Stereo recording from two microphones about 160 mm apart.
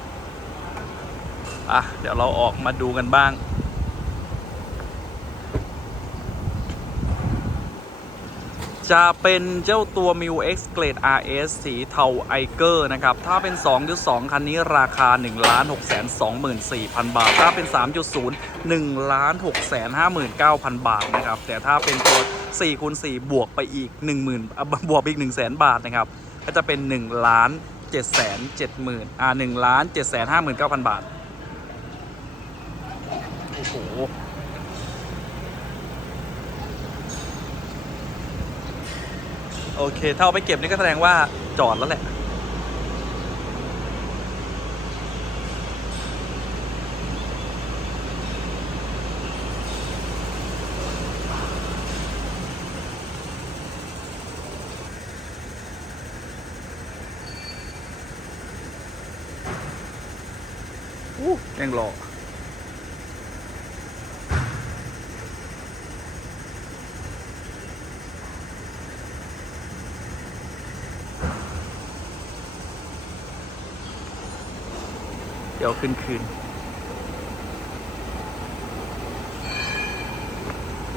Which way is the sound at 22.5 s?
15° right (ahead or behind).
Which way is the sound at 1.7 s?
5° right (ahead or behind).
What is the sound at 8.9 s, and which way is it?
Speech, 10° right (ahead or behind).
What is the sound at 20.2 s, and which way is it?
Speech, 10° right (ahead or behind).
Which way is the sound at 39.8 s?
5° right (ahead or behind).